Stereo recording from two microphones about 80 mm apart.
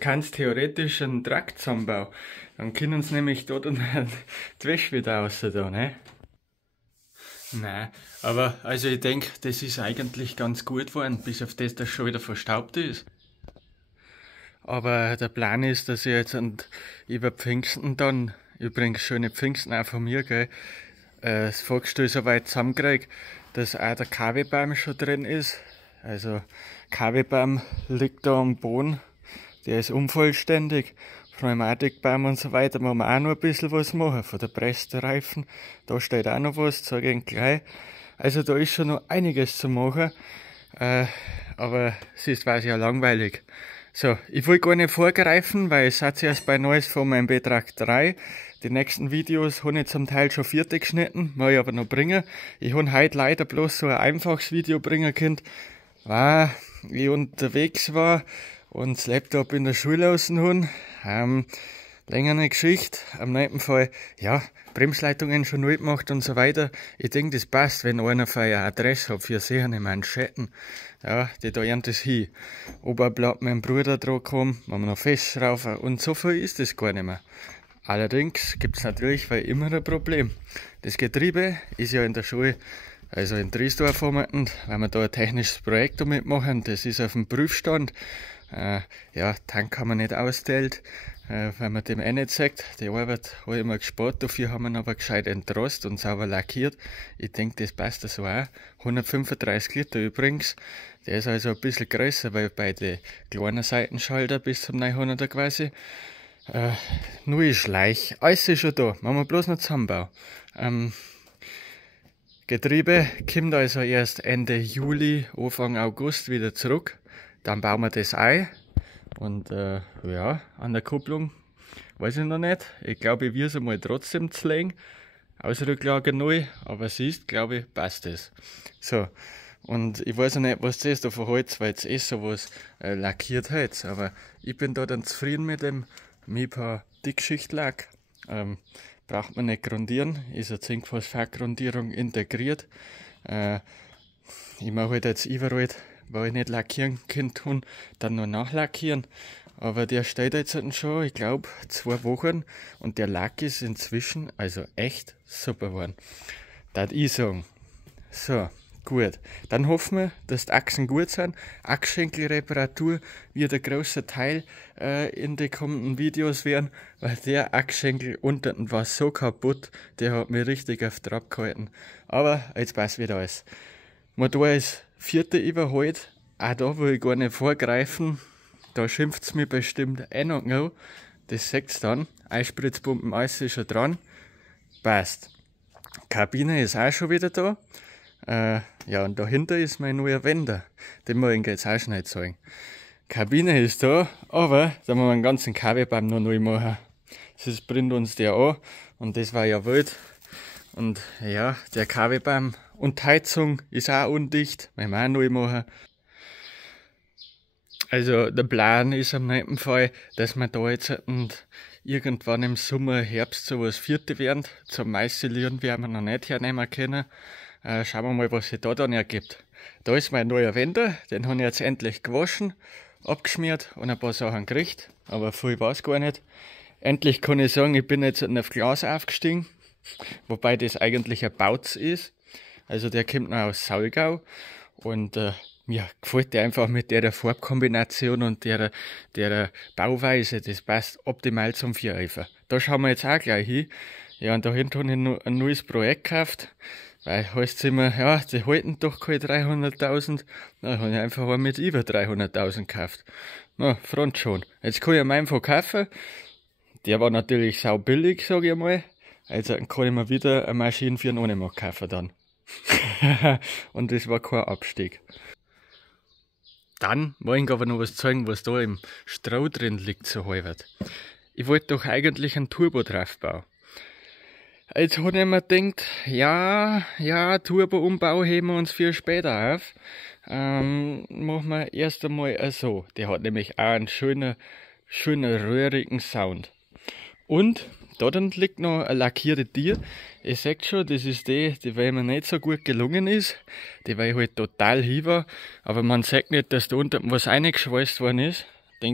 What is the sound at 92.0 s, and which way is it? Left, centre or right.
Speech, right.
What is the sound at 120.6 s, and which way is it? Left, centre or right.
Speech, right.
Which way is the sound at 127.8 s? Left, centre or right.
Right.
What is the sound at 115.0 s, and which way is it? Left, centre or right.
Speech, right.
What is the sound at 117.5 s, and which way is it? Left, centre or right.
Speech, right.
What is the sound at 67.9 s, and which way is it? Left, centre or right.
Speech, right.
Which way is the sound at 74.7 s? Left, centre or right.
Right.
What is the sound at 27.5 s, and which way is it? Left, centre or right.
Speech, right.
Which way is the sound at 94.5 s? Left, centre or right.
Right.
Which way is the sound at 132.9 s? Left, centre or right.
Right.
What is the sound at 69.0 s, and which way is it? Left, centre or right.
Speech, right.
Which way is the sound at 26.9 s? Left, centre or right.
Right.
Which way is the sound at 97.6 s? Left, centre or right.
Right.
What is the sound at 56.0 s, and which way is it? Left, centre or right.
Speech, right.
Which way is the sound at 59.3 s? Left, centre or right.
Right.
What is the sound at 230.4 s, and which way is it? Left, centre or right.
Speech, right.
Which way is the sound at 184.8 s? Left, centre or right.
Right.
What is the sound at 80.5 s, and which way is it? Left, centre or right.
Speech, right.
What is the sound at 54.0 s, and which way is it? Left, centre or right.
Speech, right.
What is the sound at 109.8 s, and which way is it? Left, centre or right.
Speech, right.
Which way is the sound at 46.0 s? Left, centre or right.
Right.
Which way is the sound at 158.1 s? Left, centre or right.
Right.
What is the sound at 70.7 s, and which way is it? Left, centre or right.
Speech, right.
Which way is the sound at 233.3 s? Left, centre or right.
Right.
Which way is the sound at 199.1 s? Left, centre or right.
Right.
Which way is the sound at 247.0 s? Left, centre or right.
Right.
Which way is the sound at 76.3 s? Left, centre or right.
Right.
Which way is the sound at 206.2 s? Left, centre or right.
Centre.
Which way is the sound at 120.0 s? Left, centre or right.
Right.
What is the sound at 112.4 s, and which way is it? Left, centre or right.
Speech, right.